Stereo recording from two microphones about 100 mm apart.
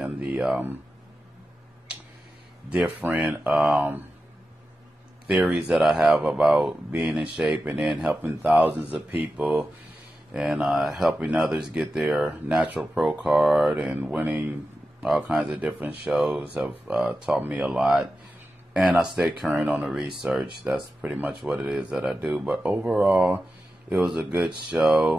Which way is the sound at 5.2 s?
10° right (ahead or behind).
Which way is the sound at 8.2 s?
20° right (ahead or behind).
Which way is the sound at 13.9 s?
15° right (ahead or behind).